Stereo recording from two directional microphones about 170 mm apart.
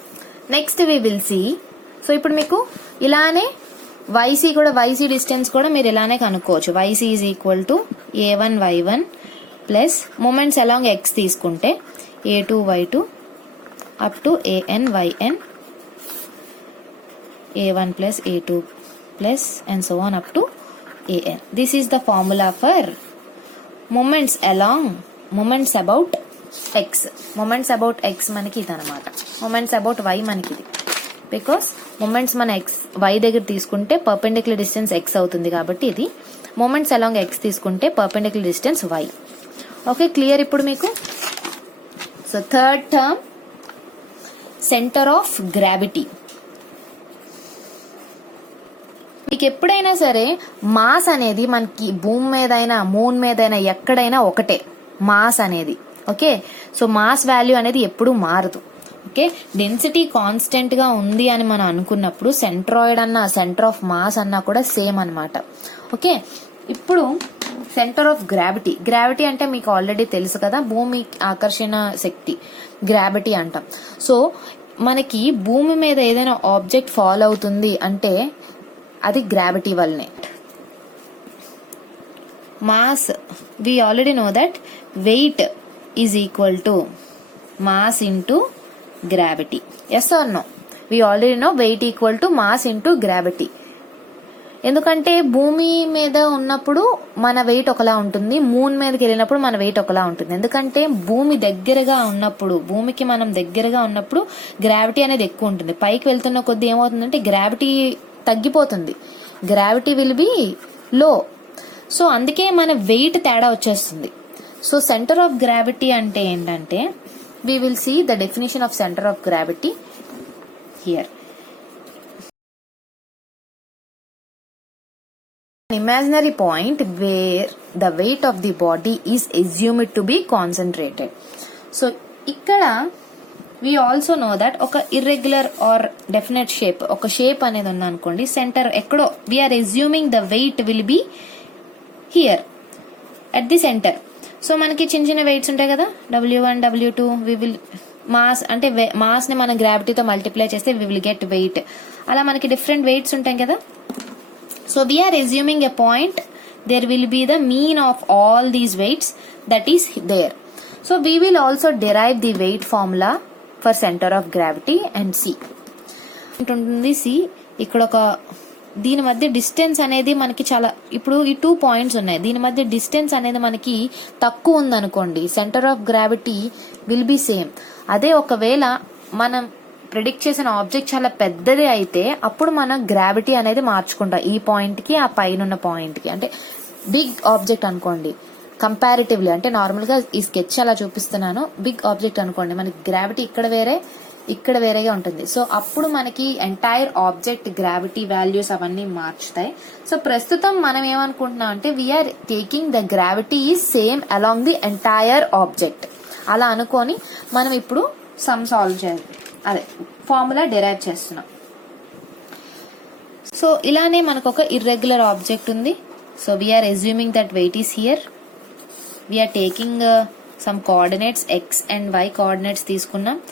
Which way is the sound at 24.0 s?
45° left (ahead or behind).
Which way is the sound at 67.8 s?
20° left (ahead or behind).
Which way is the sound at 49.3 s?
45° left (ahead or behind).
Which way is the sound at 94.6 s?
10° left (ahead or behind).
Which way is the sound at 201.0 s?
20° left (ahead or behind).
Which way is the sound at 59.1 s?
35° left (ahead or behind).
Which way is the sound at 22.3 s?
45° left (ahead or behind).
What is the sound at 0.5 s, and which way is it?
A woman's voice, 10° left (ahead or behind).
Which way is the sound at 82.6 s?
45° left (ahead or behind).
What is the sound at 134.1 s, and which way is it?
A woman's voice, 35° left (ahead or behind).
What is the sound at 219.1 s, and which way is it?
A woman's voice, 45° left (ahead or behind).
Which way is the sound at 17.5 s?
45° left (ahead or behind).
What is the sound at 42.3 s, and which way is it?
A woman's voice, 15° left (ahead or behind).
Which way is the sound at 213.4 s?
45° left (ahead or behind).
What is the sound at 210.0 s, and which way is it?
Speech, 30° left (ahead or behind).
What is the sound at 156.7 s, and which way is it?
A woman's voice, 40° left (ahead or behind).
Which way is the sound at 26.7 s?
15° left (ahead or behind).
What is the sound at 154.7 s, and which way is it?
A woman's voice, 35° left (ahead or behind).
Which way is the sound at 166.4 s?
40° left (ahead or behind).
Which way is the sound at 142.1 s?
40° left (ahead or behind).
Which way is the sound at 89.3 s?
45° left (ahead or behind).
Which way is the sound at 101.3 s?
30° left (ahead or behind).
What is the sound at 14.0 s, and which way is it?
A woman's voice, 45° left (ahead or behind).